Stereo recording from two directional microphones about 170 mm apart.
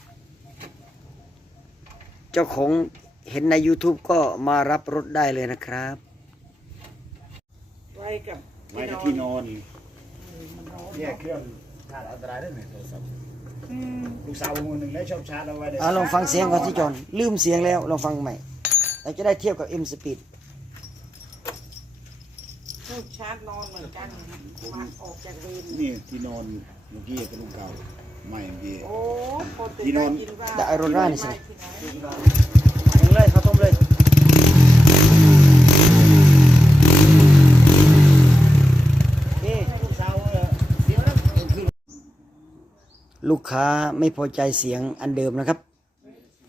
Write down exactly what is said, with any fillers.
เจ้าของเห็นใน YouTube ก็มารับรถได้เลยนะครับไว้กับไว้กับที่นอนเนี่ยเครื่องชาร์จอันตรายได้ไหมโทรศัพท์ลูกสาวมือหนึ่งแล้วชอบชาร์จเอาไว้อ่ะลองฟังเสียงก่อนที่จอนลืมเสียงแล้วลองฟังใหม่เราจะได้เทียบกับ M Speed ลูกชาร์จนอนเหมือนกันมาออกจากเรียนนี่ที่นอนเมื่อกี้กับลูกเก่าใหม่เมื่อกี้โอ้ที่นอนได้ไอโรน่านี่สิยิงเลยเขาต้มเลยลูกค้าไม่พอใจเสียงอันเดิมนะครับ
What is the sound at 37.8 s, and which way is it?
Vehicle, centre (ahead or behind).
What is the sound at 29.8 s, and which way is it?
Speech, 55° right (ahead or behind).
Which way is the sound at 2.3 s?
5° left (ahead or behind).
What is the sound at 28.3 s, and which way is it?
Speech, 55° right (ahead or behind).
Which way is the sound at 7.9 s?
35° right (ahead or behind).